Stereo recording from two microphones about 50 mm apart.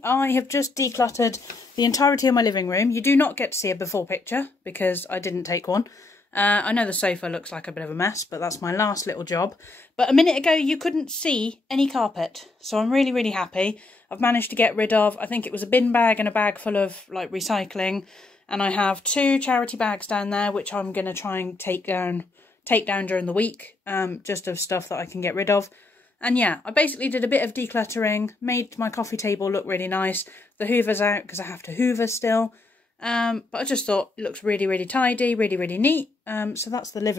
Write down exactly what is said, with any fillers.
I have just decluttered the entirety of my living room. You do not get to see a before picture because I didn't take one. Uh, I know the sofa looks like a bit of a mess, but that's my last little job. But a minute ago you couldn't see any carpet, so I'm really, really happy. I've managed to get rid of, I think it was a bin bag and a bag full of like recycling, and I have two charity bags down there which I'm going to try and take down, take down during the week, um, just of stuff that I can get rid of. And yeah, I basically did a bit of decluttering, made my coffee table look really nice. The Hoover's out because I have to Hoover still. Um, but I just thought it looks really, really tidy, really, really neat. Um, so that's the living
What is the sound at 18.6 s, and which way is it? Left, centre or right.
Speech, left.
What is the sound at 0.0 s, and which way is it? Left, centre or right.
Speech, left.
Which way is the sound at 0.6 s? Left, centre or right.
Left.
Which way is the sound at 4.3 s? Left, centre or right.
Left.